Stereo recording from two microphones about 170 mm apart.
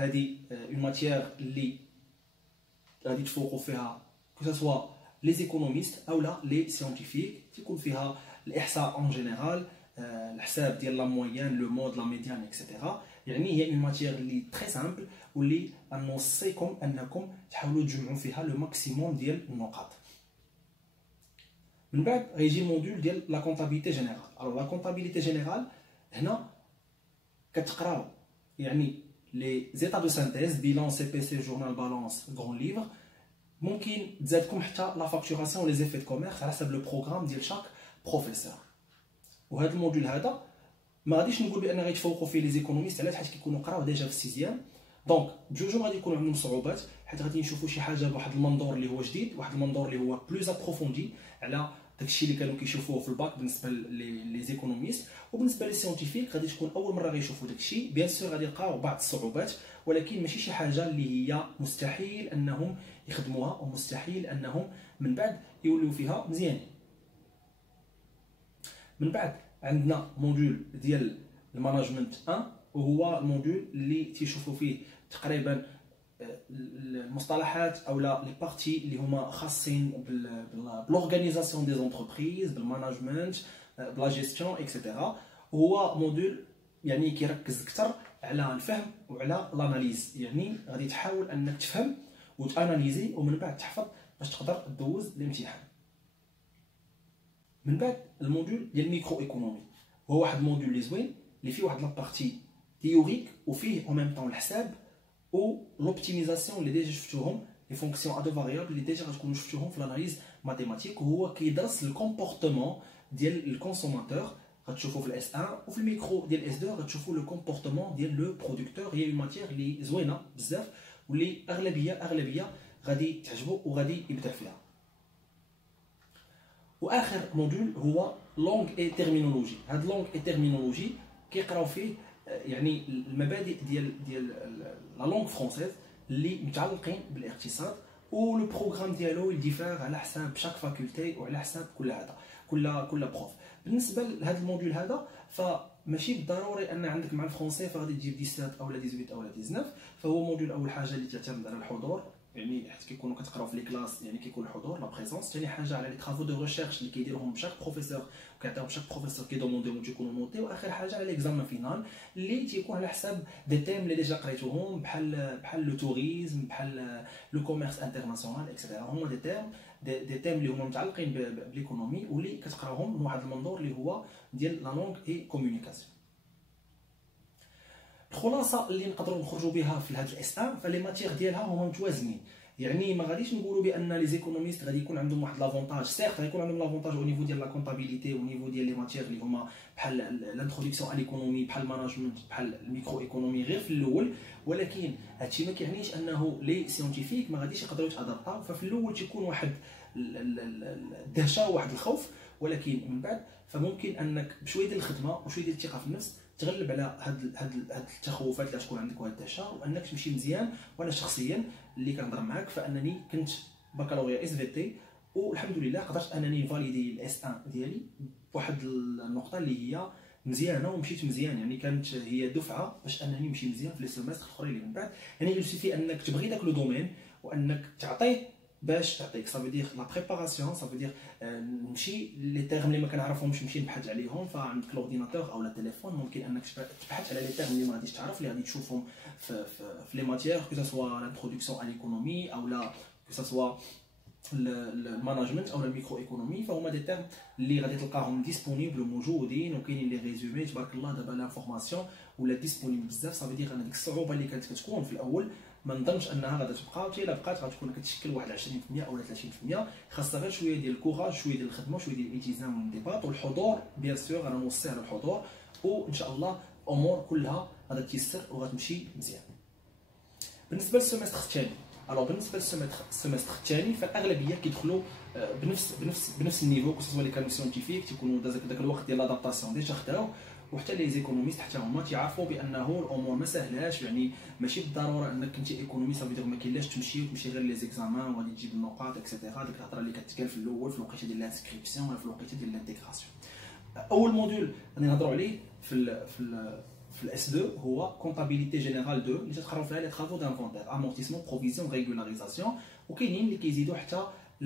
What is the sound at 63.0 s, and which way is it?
Speech, 15° left (ahead or behind).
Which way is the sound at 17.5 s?
15° left (ahead or behind).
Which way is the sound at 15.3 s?
15° left (ahead or behind).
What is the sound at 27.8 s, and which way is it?
Speech, 15° left (ahead or behind).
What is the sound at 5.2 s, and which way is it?
A man's voice, 15° left (ahead or behind).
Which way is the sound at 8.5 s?
10° left (ahead or behind).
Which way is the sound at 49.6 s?
15° left (ahead or behind).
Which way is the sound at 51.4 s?
15° left (ahead or behind).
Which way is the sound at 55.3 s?
15° left (ahead or behind).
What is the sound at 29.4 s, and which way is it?
Speech, 15° left (ahead or behind).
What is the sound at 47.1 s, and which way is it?
Speech, 15° left (ahead or behind).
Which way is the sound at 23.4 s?
15° left (ahead or behind).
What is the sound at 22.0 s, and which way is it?
A man's voice, 15° left (ahead or behind).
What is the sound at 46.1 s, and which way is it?
Speech, 15° left (ahead or behind).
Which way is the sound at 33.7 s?
15° left (ahead or behind).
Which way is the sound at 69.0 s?
15° left (ahead or behind).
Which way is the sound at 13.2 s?
15° left (ahead or behind).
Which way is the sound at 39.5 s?
15° left (ahead or behind).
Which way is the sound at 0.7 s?
15° left (ahead or behind).